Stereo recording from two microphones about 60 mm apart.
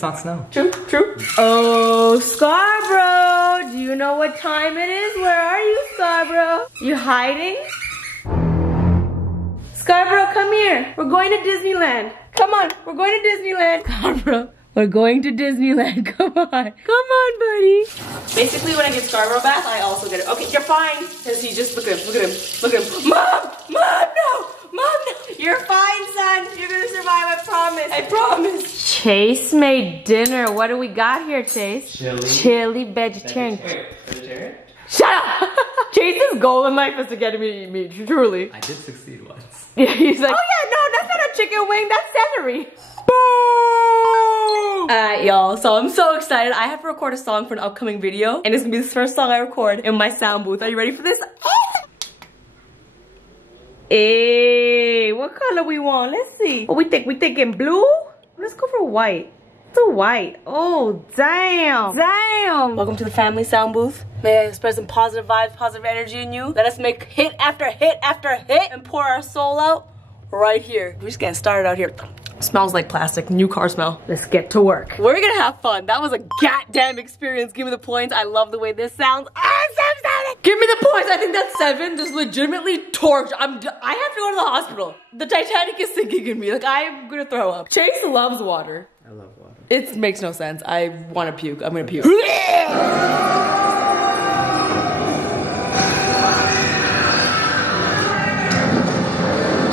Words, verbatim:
It's not snow. True, true. Oh, Scarborough, do you know what time it is? Where are you, Scarborough? You hiding? Scarborough, come here. We're going to Disneyland. Come on, we're going to Disneyland. Scarborough, we're going to Disneyland. Come on. Come on, buddy. Basically, when I get Scarborough a bath, I also get it. Okay, you're fine. Because he just, look at him, look at him, look at him. Mom, Mom, no. Mom, no. You're fine, son. You're going to survive, I promise. I promise. Chase made dinner. What do we got here, Chase? Chili. Chili vegetarian. Vegetarian. Vegetarian? Shut up! Chase's goal in life is to get me to eat meat, truly. I did succeed once. Yeah, he's like, oh yeah, no, that's not a chicken wing, that's celery. Boom! Alright, y'all, so I'm so excited. I have to record a song for an upcoming video, and it's gonna be the first song I record in my sound booth. Are you ready for this? Hey, what color we want? Let's see. What we think? We thinking blue? Let's go for white. So white. Oh, damn. Damn. Welcome to the family sound booth. May I express some positive vibes, positive energy in you. Let us make hit after hit after hit and pour our soul out right here. We're just getting started out here. Smells like plastic, new car smell. Let's get to work. We're gonna have fun. That was a goddamn experience. Give me the points. I love the way this sounds. I'm so excited. Give me the points. I think that's seven. Just legitimately torched. I'm, I have to go to the hospital. The Titanic is sinking in me. Like, I'm gonna throw up. Chase loves water. I love water. It makes no sense. I wanna puke. I'm gonna puke.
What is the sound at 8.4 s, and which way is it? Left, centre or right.
Music, centre.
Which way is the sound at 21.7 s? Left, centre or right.
Centre.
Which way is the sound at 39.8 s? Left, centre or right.
Centre.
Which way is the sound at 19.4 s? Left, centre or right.
Left.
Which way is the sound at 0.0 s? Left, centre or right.
Left.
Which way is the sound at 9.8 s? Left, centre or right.
Left.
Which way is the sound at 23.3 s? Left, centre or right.
Left.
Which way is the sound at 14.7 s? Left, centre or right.
Centre.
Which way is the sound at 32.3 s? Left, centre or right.
Left.